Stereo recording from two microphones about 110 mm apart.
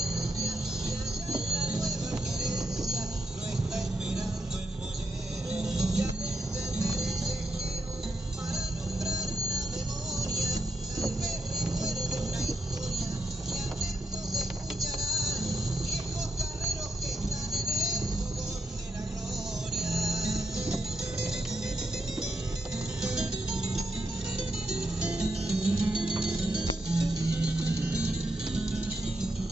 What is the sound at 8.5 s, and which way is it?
Music, 5° right (ahead or behind).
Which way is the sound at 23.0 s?
5° right (ahead or behind).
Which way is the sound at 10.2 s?
35° right (ahead or behind).